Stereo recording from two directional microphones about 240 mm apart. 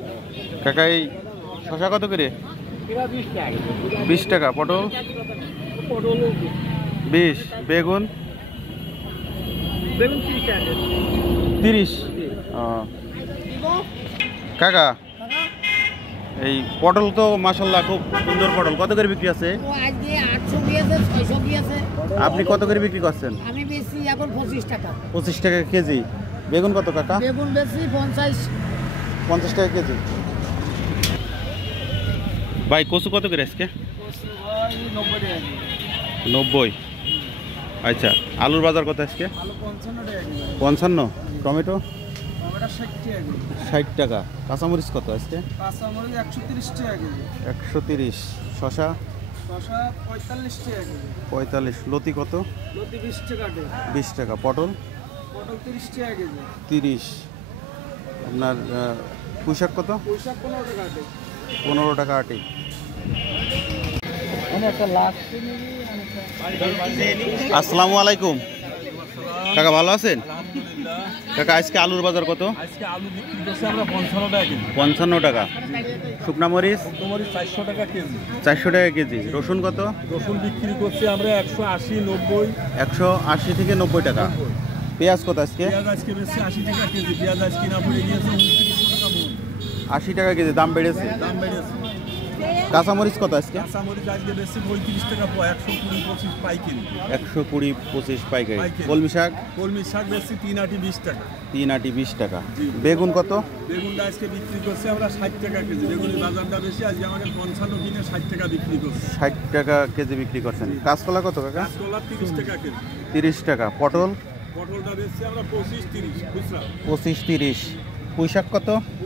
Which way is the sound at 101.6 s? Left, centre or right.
Centre.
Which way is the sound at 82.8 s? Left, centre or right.
Centre.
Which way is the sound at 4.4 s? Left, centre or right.
Centre.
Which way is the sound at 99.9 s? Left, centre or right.
Right.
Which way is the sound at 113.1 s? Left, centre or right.
Centre.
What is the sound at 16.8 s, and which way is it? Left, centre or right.
Speech, centre.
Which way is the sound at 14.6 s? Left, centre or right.
Centre.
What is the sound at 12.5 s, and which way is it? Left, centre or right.
Speech, centre.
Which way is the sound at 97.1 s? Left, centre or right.
Centre.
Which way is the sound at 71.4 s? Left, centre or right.
Centre.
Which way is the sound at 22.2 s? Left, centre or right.
Centre.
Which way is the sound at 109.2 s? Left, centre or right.
Centre.